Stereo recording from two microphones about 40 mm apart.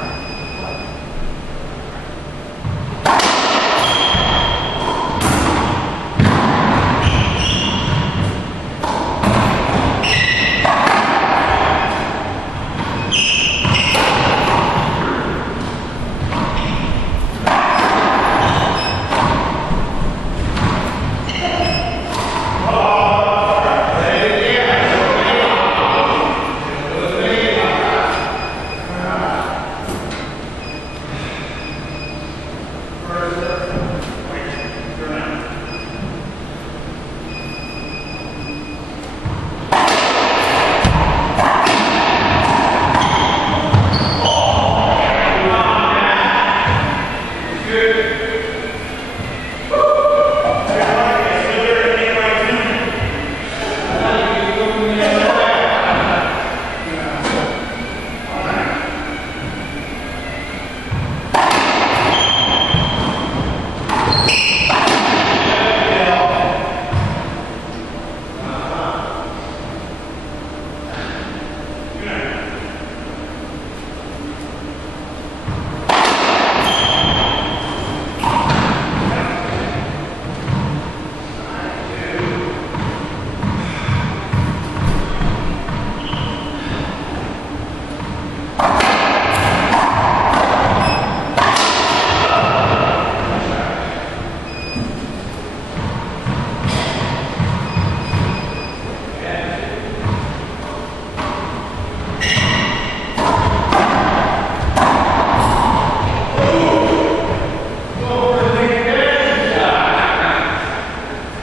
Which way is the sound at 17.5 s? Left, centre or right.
Centre.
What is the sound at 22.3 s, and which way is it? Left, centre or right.
Basketball bounce, centre.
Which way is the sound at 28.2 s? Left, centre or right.
Centre.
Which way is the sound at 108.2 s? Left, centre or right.
Centre.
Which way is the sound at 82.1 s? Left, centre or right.
Centre.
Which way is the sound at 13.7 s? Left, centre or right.
Centre.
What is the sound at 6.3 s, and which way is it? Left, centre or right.
Basketball bounce, centre.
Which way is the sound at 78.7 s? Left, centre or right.
Centre.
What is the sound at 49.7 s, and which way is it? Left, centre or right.
Choir, left.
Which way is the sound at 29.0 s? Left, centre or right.
Centre.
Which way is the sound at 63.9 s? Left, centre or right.
Centre.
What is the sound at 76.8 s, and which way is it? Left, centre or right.
Thump, centre.